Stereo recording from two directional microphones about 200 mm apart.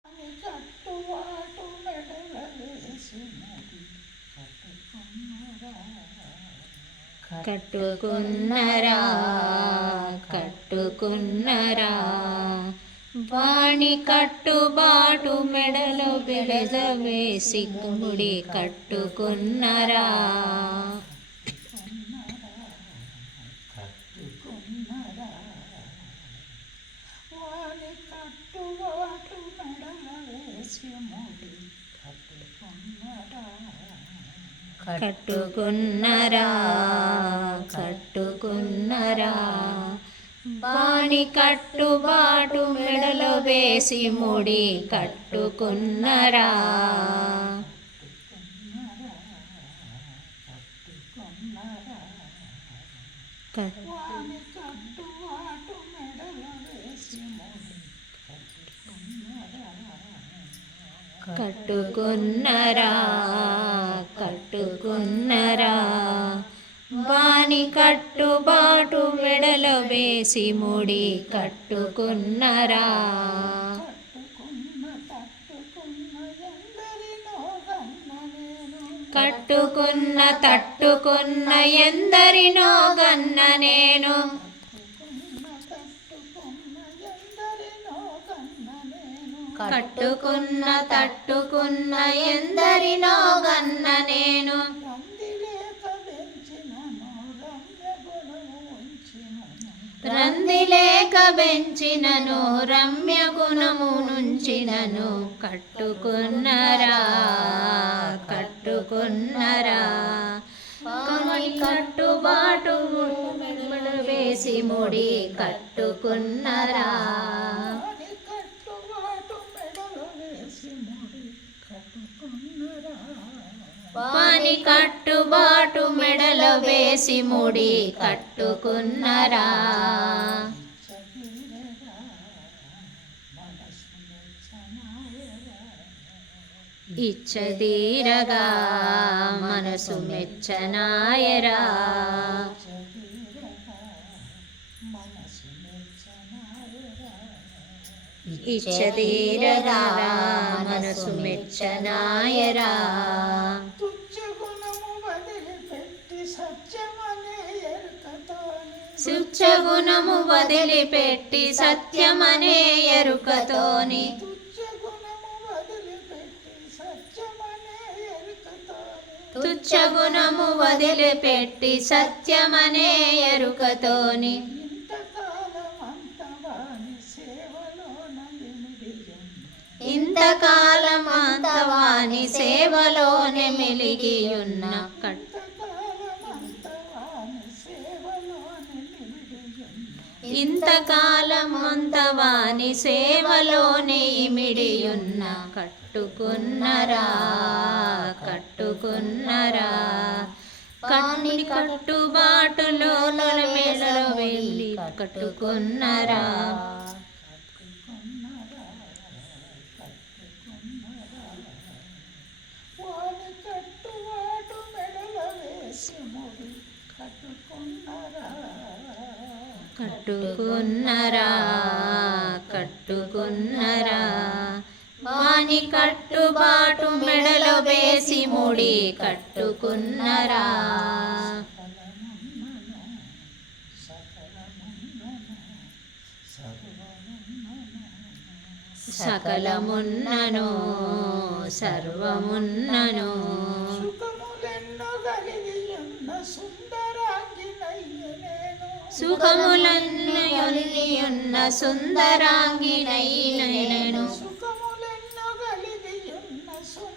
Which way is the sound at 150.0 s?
50° right (ahead or behind).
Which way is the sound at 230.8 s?
55° right (ahead or behind).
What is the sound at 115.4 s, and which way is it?
Child singing, 60° right (ahead or behind).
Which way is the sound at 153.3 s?
55° right (ahead or behind).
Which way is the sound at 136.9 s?
55° right (ahead or behind).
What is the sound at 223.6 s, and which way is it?
Music, 55° right (ahead or behind).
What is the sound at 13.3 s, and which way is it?
Child singing, 45° right (ahead or behind).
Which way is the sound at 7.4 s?
40° right (ahead or behind).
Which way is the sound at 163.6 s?
55° right (ahead or behind).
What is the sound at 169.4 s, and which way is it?
Child singing, 55° right (ahead or behind).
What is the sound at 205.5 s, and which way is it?
Music, 55° right (ahead or behind).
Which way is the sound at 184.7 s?
60° right (ahead or behind).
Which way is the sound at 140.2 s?
55° right (ahead or behind).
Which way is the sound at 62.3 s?
40° right (ahead or behind).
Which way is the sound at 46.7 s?
40° right (ahead or behind).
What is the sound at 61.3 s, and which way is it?
Music, 40° right (ahead or behind).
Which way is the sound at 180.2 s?
55° right (ahead or behind).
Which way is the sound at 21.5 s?
45° right (ahead or behind).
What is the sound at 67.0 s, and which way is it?
Female singing, 40° right (ahead or behind).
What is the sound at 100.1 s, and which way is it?
Child singing, 55° right (ahead or behind).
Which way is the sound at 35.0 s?
40° right (ahead or behind).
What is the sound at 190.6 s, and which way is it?
Child singing, 55° right (ahead or behind).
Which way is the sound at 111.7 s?
60° right (ahead or behind).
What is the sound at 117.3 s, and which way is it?
Music, 60° right (ahead or behind).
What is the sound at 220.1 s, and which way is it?
Carnatic music, 55° right (ahead or behind).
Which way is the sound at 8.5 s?
45° right (ahead or behind).